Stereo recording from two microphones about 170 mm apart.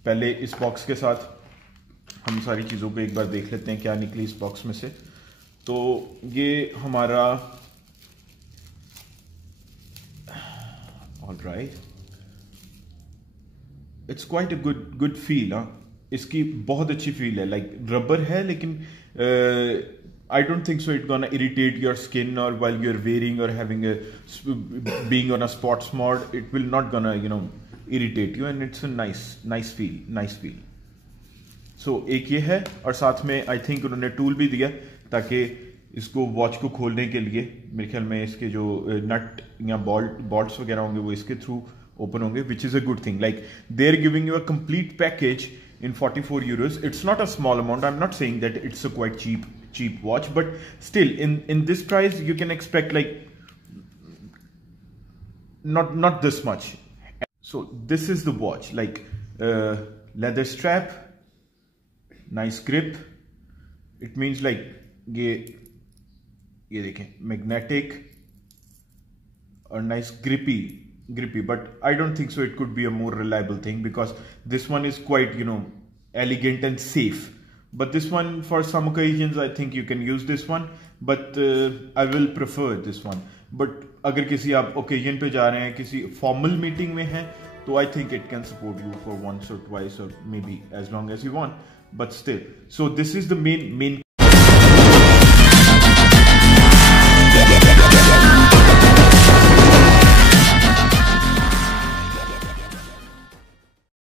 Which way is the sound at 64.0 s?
25° right (ahead or behind).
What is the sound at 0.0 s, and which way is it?
A man's voice, 25° right (ahead or behind).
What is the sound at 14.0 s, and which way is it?
A man's voice, 20° right (ahead or behind).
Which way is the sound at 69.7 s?
20° right (ahead or behind).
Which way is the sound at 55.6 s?
20° right (ahead or behind).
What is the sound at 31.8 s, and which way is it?
Speech, 20° right (ahead or behind).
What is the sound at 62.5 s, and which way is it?
A man's voice, 20° right (ahead or behind).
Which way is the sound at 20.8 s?
30° right (ahead or behind).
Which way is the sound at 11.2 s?
25° right (ahead or behind).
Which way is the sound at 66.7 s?
20° right (ahead or behind).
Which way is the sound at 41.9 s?
25° right (ahead or behind).